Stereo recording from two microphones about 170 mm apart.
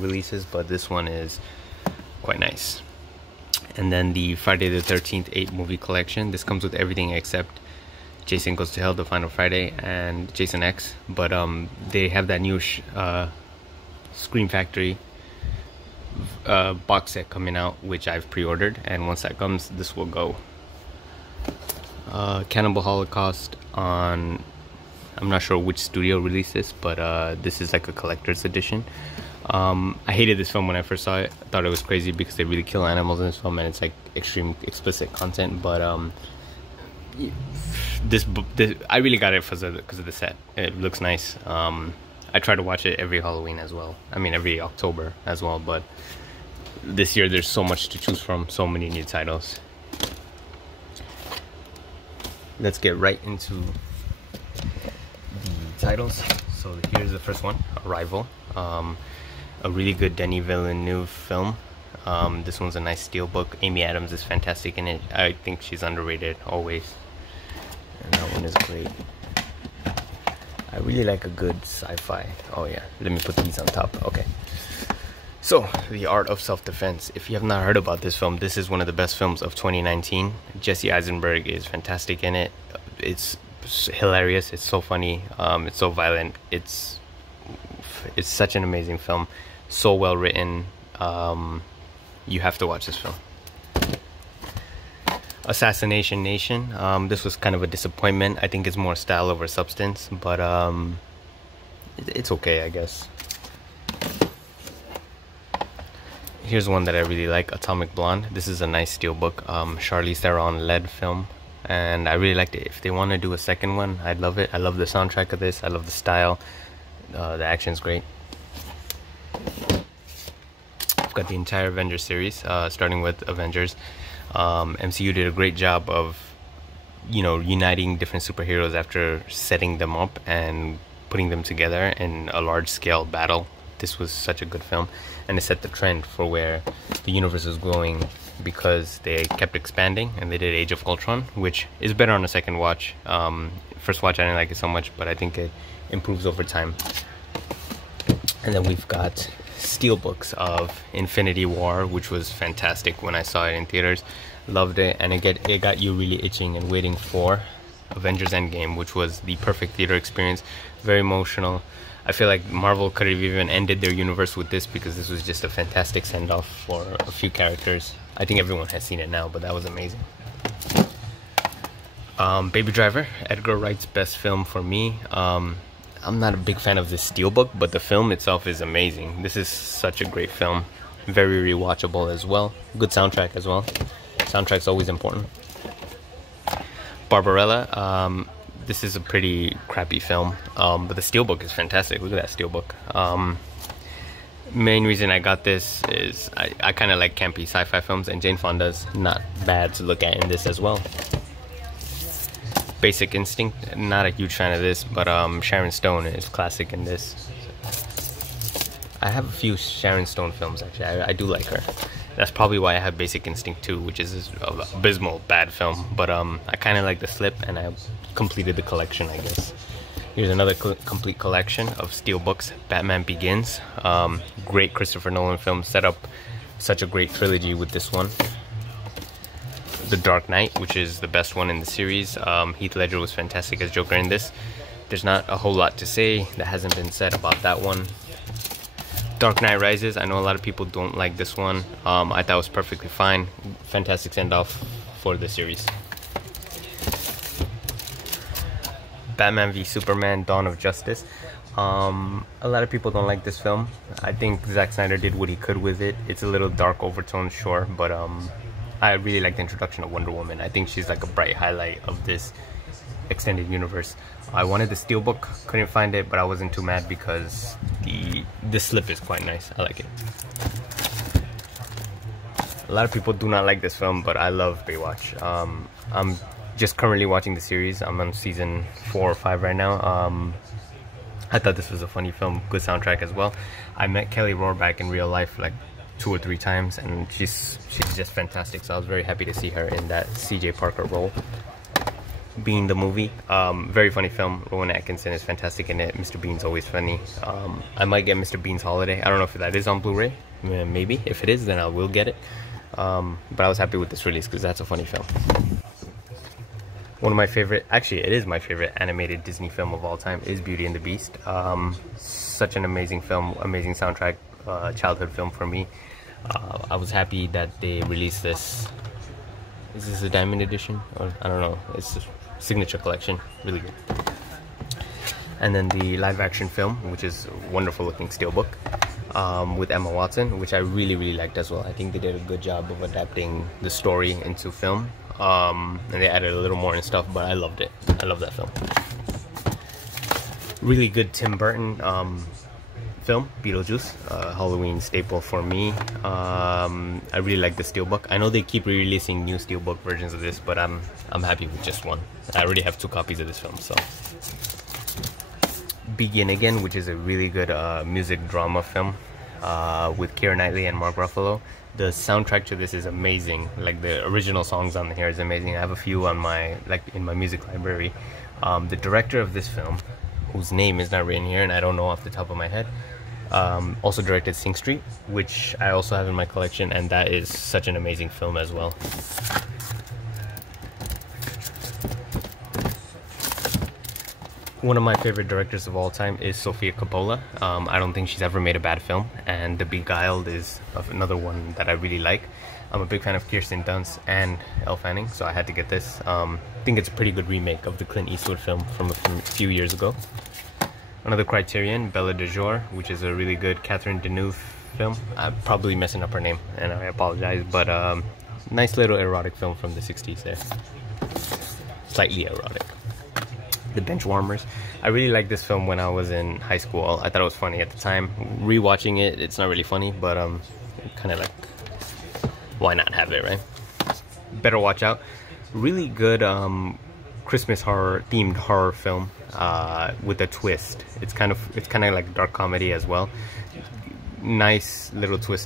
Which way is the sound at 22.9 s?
5° left (ahead or behind).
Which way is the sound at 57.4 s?
Centre (ahead or behind).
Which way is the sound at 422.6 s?
25° left (ahead or behind).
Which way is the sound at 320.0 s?
35° left (ahead or behind).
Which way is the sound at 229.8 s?
25° left (ahead or behind).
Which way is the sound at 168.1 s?
20° left (ahead or behind).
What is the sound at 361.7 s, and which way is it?
Speech, 30° right (ahead or behind).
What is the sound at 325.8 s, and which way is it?
Speech, 20° left (ahead or behind).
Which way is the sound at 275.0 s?
15° left (ahead or behind).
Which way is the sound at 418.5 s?
30° left (ahead or behind).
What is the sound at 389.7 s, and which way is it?
Speech, 5° left (ahead or behind).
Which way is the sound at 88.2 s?
15° left (ahead or behind).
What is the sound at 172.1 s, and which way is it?
Speech, 5° left (ahead or behind).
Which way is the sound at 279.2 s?
10° right (ahead or behind).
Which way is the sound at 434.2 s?
15° left (ahead or behind).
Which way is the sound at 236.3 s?
20° left (ahead or behind).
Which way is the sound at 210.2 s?
20° left (ahead or behind).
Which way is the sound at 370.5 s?
30° left (ahead or behind).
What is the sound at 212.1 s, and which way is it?
Speech, 10° left (ahead or behind).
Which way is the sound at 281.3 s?
5° right (ahead or behind).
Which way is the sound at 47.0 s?
10° left (ahead or behind).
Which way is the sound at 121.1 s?
5° left (ahead or behind).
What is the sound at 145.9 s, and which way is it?
Speech, 30° left (ahead or behind).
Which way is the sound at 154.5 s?
15° left (ahead or behind).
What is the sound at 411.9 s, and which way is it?
Speech, 30° left (ahead or behind).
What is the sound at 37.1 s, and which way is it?
Speech, 15° left (ahead or behind).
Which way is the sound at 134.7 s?
20° left (ahead or behind).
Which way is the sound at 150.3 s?
5° left (ahead or behind).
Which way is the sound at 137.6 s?
30° left (ahead or behind).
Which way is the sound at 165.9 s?
35° left (ahead or behind).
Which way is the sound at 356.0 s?
20° left (ahead or behind).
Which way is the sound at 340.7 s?
30° left (ahead or behind).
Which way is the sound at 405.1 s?
25° left (ahead or behind).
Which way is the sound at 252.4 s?
15° right (ahead or behind).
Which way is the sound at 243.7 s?
40° left (ahead or behind).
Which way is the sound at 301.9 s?
30° left (ahead or behind).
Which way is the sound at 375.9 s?
35° left (ahead or behind).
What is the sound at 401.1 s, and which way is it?
Speech, 10° left (ahead or behind).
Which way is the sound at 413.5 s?
15° left (ahead or behind).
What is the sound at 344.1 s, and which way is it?
Speech, 15° left (ahead or behind).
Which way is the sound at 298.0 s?
25° left (ahead or behind).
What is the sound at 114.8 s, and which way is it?
Speech, 25° left (ahead or behind).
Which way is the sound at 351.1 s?
35° left (ahead or behind).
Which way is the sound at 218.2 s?
40° left (ahead or behind).